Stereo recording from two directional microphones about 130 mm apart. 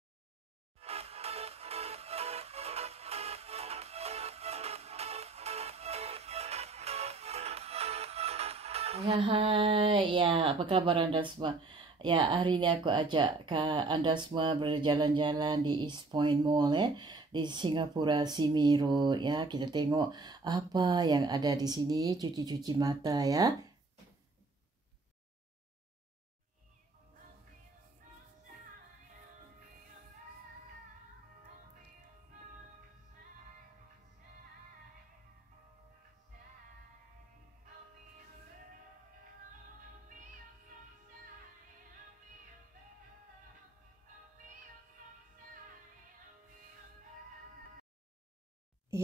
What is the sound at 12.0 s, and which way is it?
Speech, 40° right (ahead or behind).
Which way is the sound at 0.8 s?
50° right (ahead or behind).